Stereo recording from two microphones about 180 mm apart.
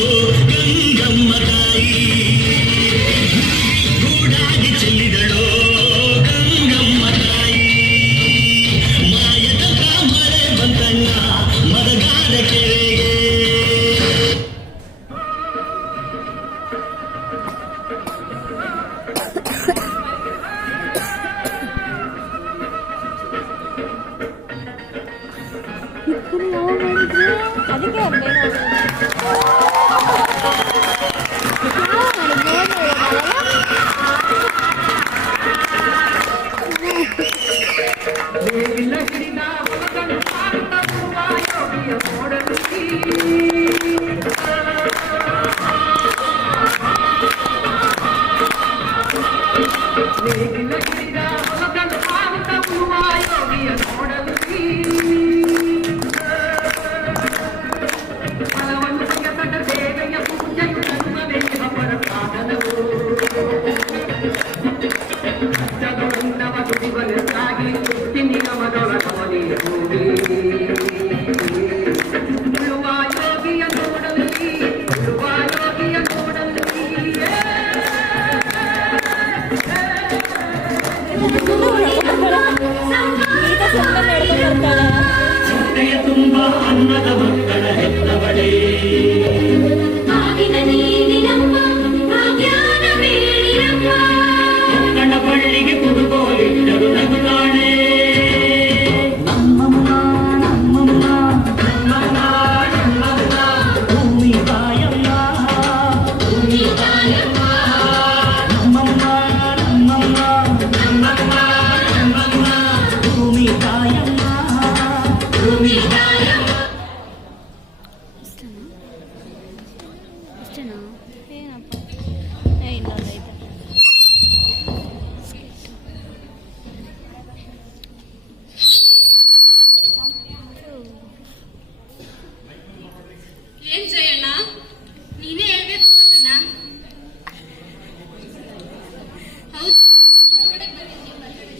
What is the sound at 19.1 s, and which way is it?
Cough, 15° right (ahead or behind).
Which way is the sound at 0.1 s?
5° left (ahead or behind).